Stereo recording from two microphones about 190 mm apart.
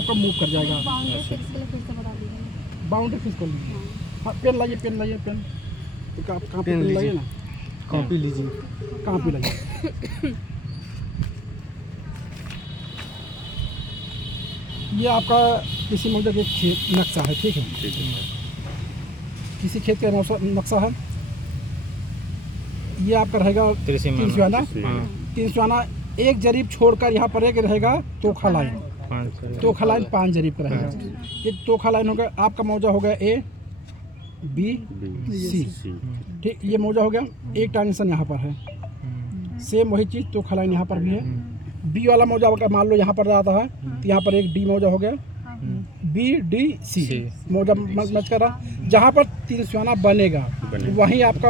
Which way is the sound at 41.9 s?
50° right (ahead or behind).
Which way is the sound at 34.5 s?
45° right (ahead or behind).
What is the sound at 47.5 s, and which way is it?
A man's voice, 55° right (ahead or behind).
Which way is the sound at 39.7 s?
40° right (ahead or behind).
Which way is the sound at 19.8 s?
50° right (ahead or behind).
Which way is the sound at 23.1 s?
50° right (ahead or behind).